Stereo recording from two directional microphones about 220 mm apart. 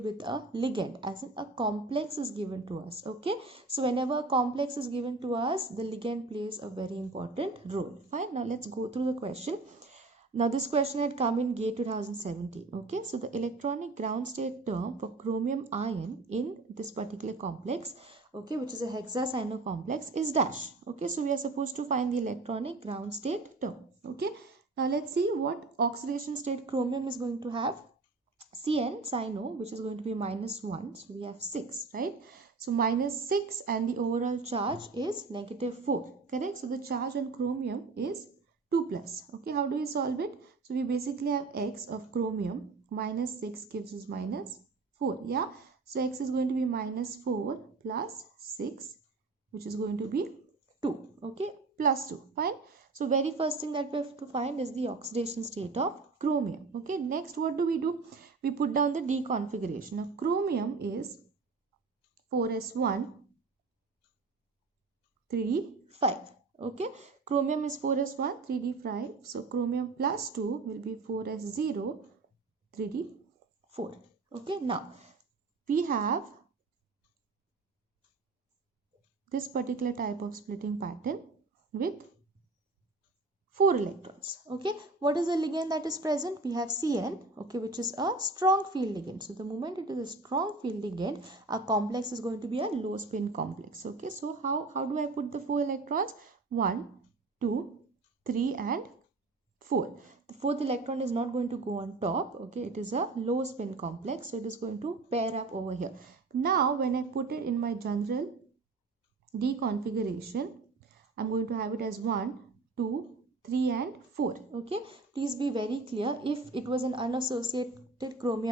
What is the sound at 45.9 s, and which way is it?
A woman's voice, 45° right (ahead or behind).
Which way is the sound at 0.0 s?
20° right (ahead or behind).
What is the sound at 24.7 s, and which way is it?
A woman's voice, 45° right (ahead or behind).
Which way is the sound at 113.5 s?
45° right (ahead or behind).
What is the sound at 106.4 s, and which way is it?
A woman's voice, 45° right (ahead or behind).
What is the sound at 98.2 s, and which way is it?
Speech, 40° right (ahead or behind).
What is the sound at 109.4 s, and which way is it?
A woman's voice, 45° right (ahead or behind).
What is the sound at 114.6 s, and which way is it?
A woman's voice, 25° right (ahead or behind).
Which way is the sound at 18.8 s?
20° right (ahead or behind).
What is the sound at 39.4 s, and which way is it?
A woman's voice, 45° right (ahead or behind).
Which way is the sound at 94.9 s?
35° right (ahead or behind).